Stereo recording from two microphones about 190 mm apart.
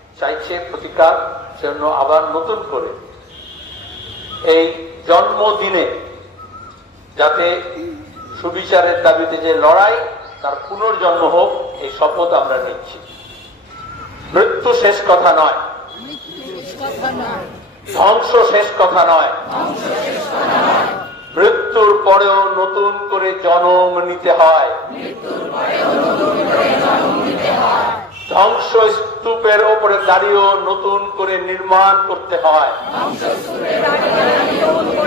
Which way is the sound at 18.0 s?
25° right (ahead or behind).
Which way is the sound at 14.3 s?
25° right (ahead or behind).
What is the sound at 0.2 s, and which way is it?
A man's voice, 20° right (ahead or behind).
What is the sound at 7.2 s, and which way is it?
A man's voice, 25° right (ahead or behind).